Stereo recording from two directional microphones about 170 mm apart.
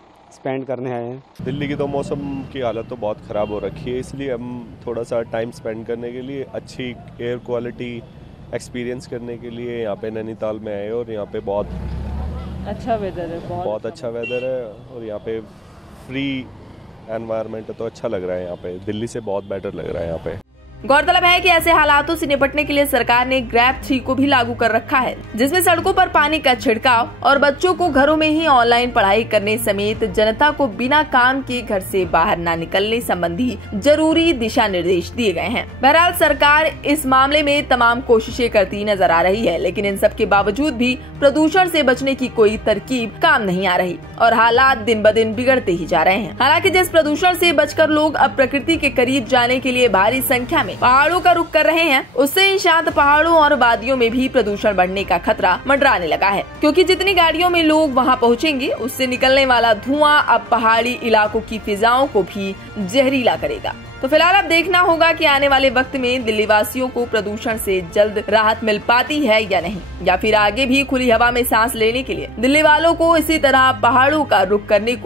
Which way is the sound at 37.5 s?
30° left (ahead or behind).